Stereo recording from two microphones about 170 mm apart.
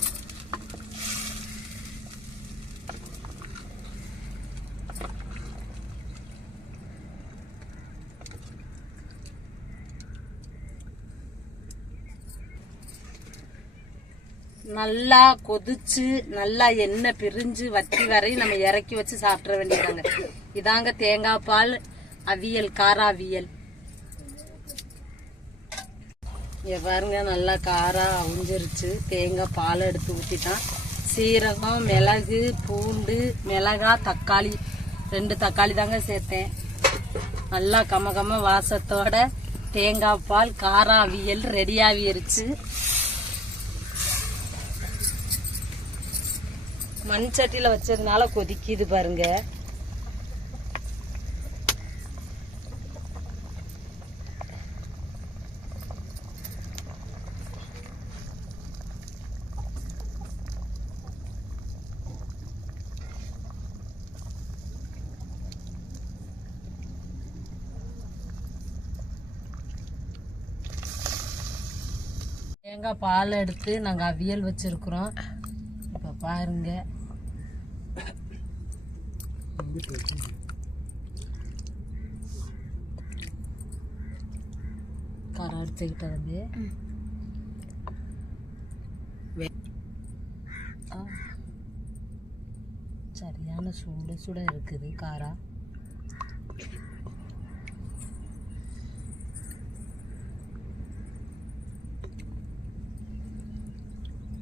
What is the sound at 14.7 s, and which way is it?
Speech, 10° left (ahead or behind).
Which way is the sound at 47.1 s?
45° right (ahead or behind).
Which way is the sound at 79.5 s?
25° left (ahead or behind).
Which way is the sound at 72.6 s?
5° left (ahead or behind).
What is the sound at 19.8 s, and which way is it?
Speech, 40° left (ahead or behind).